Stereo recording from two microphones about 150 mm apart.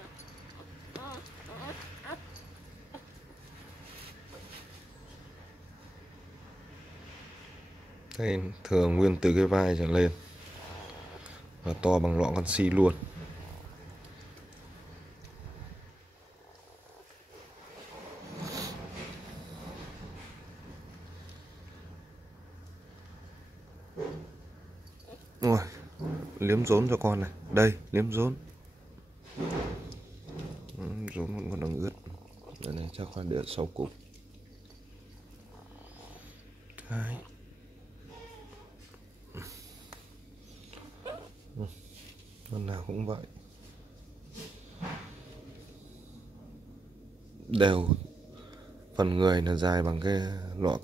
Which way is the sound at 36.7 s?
10° right (ahead or behind).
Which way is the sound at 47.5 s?
35° right (ahead or behind).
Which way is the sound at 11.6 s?
5° right (ahead or behind).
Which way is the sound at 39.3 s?
20° right (ahead or behind).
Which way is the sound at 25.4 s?
20° right (ahead or behind).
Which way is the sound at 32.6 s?
40° right (ahead or behind).